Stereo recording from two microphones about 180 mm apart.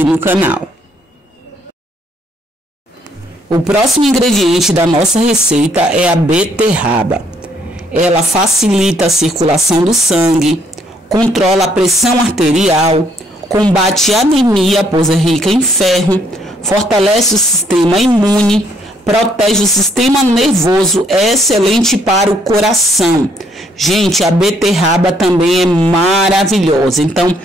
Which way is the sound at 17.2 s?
Centre (ahead or behind).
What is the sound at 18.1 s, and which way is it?
Speech, 20° right (ahead or behind).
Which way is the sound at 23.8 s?
Centre (ahead or behind).